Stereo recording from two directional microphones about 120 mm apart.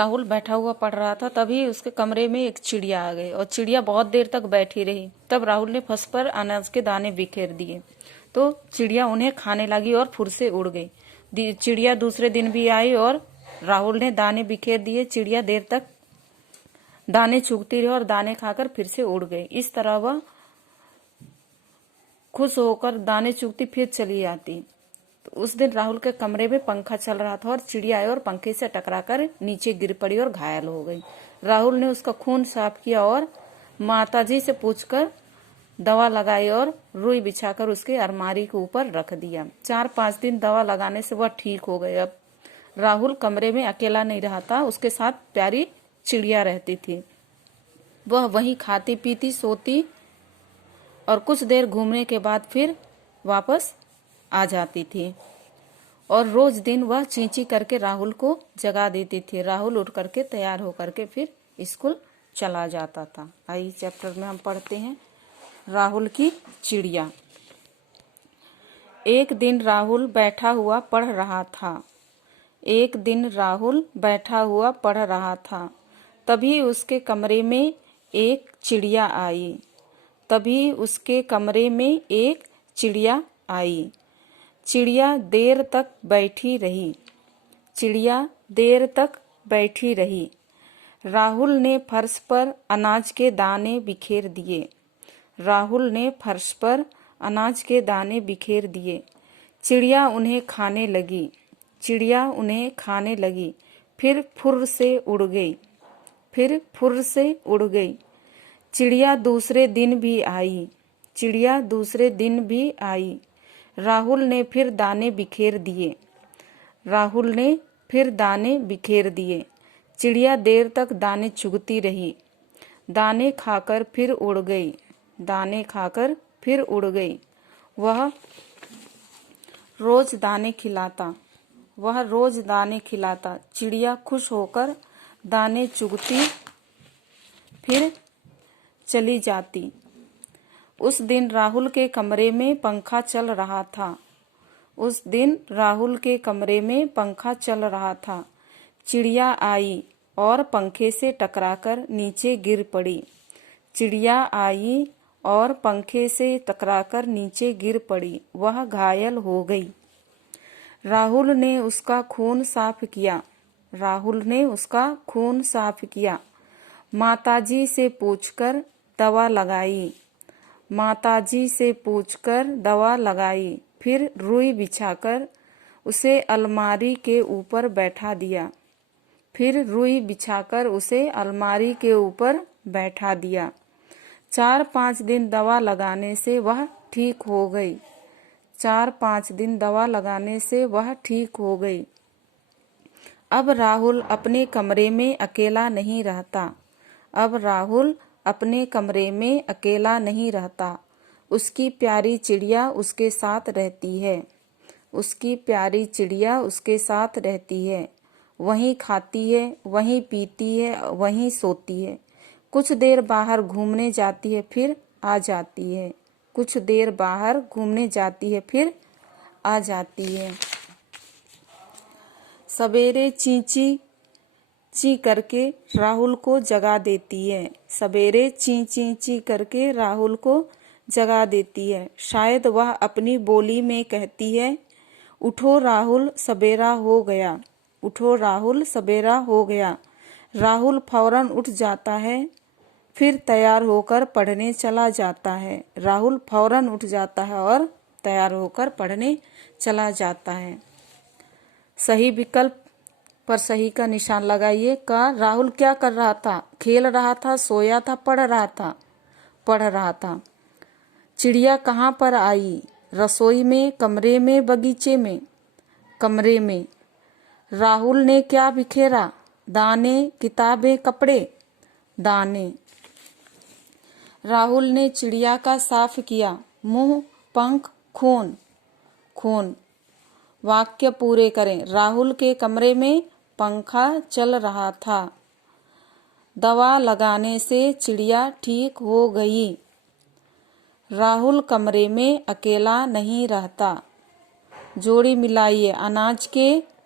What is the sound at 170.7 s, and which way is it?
Speech, 30° right (ahead or behind).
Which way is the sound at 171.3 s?
25° right (ahead or behind).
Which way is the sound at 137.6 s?
30° right (ahead or behind).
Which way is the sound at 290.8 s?
40° right (ahead or behind).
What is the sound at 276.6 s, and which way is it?
Speech, 30° right (ahead or behind).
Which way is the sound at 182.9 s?
40° right (ahead or behind).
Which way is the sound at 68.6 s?
25° right (ahead or behind).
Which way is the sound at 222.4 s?
40° right (ahead or behind).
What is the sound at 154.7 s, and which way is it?
Speech, 25° right (ahead or behind).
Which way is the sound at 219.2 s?
35° right (ahead or behind).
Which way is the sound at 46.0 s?
25° right (ahead or behind).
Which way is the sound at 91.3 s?
25° right (ahead or behind).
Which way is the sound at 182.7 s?
25° right (ahead or behind).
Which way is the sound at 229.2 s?
50° right (ahead or behind).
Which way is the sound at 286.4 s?
45° right (ahead or behind).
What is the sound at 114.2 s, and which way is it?
A woman's voice, 25° right (ahead or behind).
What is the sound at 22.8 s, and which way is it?
A woman's voice, 20° right (ahead or behind).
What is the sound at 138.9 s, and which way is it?
Speech, 30° right (ahead or behind).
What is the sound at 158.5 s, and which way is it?
Speech, 35° right (ahead or behind).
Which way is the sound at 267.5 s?
45° right (ahead or behind).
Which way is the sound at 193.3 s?
40° right (ahead or behind).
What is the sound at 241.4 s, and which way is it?
A woman's voice, 50° right (ahead or behind).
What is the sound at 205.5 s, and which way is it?
Speech, 35° right (ahead or behind).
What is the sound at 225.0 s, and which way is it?
Speech, 55° right (ahead or behind).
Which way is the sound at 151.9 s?
25° right (ahead or behind).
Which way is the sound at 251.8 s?
40° right (ahead or behind).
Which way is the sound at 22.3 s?
15° right (ahead or behind).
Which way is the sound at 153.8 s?
35° right (ahead or behind).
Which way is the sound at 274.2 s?
40° right (ahead or behind).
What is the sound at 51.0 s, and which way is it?
Speech, 30° right (ahead or behind).